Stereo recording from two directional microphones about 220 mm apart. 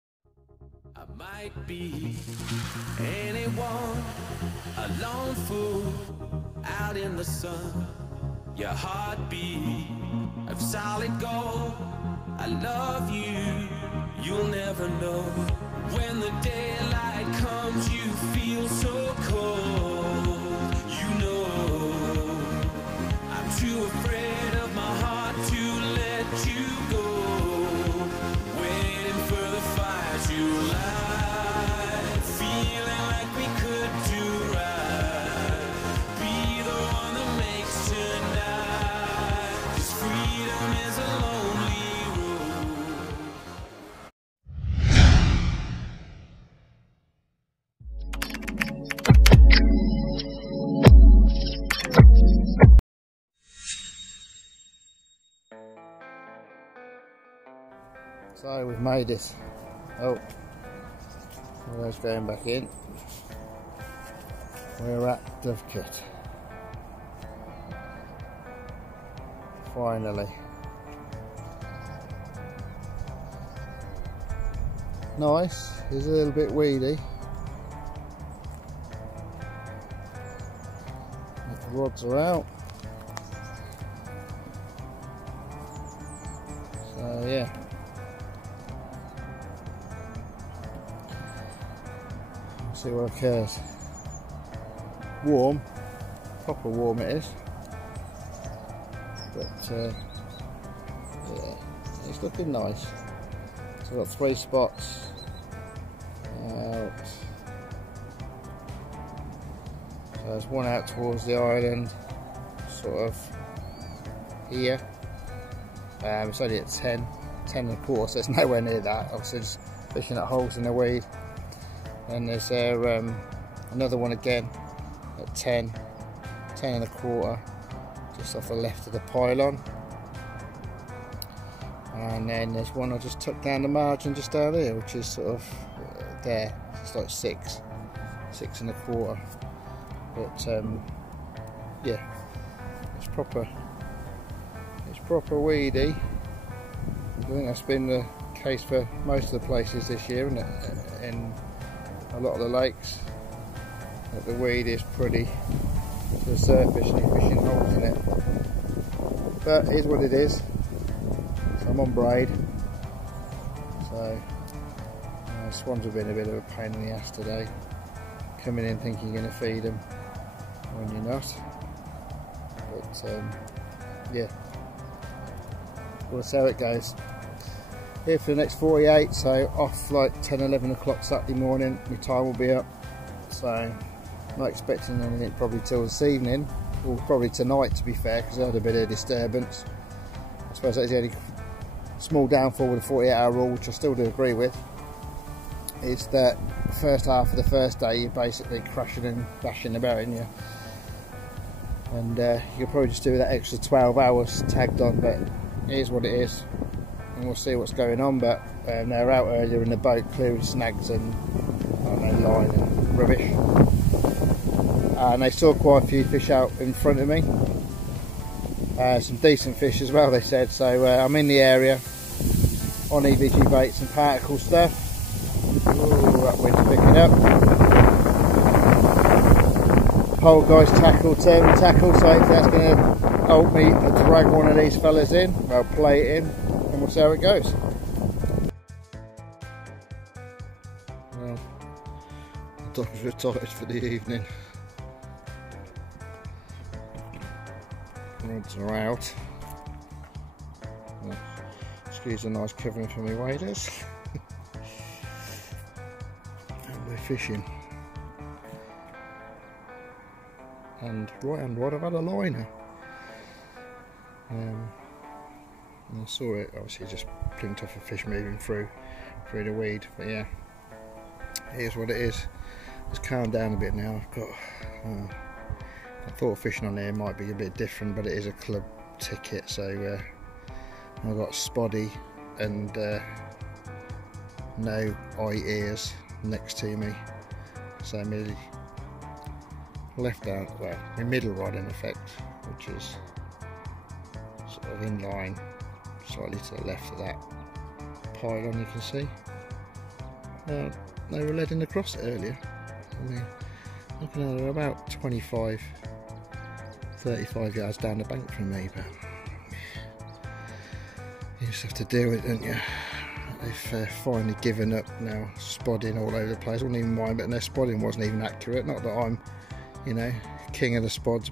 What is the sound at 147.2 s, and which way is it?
Speech, 5° left (ahead or behind).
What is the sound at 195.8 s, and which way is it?
Speech, 15° left (ahead or behind).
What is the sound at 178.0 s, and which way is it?
Speech, 15° left (ahead or behind).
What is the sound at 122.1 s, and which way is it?
Speech, 5° left (ahead or behind).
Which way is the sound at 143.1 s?
Centre (ahead or behind).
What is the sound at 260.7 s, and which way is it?
Speech, 5° left (ahead or behind).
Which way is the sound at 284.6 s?
Centre (ahead or behind).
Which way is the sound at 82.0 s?
20° left (ahead or behind).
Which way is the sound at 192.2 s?
15° left (ahead or behind).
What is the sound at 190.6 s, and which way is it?
Speech, 15° left (ahead or behind).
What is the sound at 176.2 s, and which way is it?
Speech, 15° left (ahead or behind).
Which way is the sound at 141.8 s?
5° left (ahead or behind).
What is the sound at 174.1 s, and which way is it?
Speech, 10° left (ahead or behind).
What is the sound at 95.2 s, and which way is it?
Speech, 5° left (ahead or behind).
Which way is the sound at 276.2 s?
Centre (ahead or behind).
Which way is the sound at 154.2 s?
5° left (ahead or behind).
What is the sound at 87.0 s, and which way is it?
Music, 5° left (ahead or behind).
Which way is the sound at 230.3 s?
10° left (ahead or behind).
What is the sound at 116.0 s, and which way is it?
Speech, 10° left (ahead or behind).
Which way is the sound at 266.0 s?
5° left (ahead or behind).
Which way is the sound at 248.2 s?
Centre (ahead or behind).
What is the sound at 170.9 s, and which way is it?
Speech, 10° left (ahead or behind).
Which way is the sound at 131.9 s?
10° left (ahead or behind).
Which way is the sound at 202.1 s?
10° left (ahead or behind).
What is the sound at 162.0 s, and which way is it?
Speech, 15° left (ahead or behind).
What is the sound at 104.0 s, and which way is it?
Speech, 25° left (ahead or behind).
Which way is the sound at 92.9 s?
10° left (ahead or behind).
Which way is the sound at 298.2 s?
5° left (ahead or behind).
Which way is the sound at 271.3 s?
Centre (ahead or behind).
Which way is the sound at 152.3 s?
5° left (ahead or behind).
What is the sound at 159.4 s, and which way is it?
Speech, 15° left (ahead or behind).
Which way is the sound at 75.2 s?
15° left (ahead or behind).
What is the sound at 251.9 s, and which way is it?
Speech, 5° left (ahead or behind).